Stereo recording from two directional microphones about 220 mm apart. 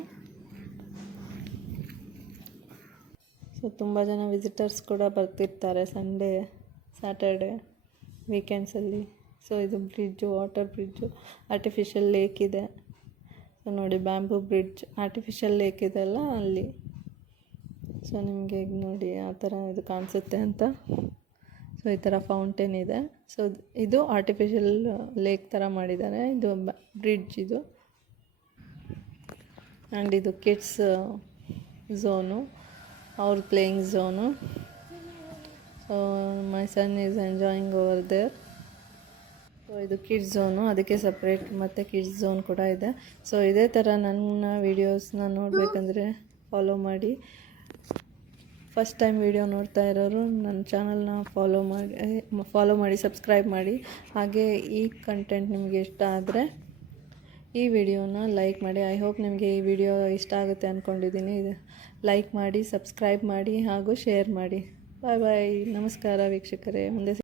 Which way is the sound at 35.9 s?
35° right (ahead or behind).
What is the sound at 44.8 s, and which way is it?
A woman's voice, 35° right (ahead or behind).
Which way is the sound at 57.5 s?
35° right (ahead or behind).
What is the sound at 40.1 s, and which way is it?
A woman's voice, 35° right (ahead or behind).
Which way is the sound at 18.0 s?
30° right (ahead or behind).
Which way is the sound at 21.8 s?
35° right (ahead or behind).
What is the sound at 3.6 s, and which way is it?
Speech, 25° right (ahead or behind).